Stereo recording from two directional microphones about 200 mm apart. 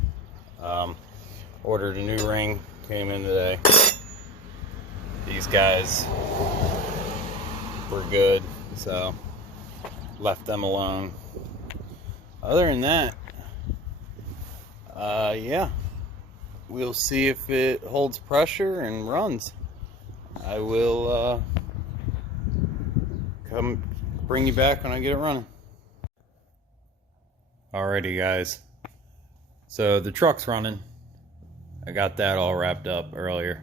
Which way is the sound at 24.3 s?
25° right (ahead or behind).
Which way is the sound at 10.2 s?
15° right (ahead or behind).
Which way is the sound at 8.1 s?
20° right (ahead or behind).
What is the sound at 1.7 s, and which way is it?
Speech, 15° right (ahead or behind).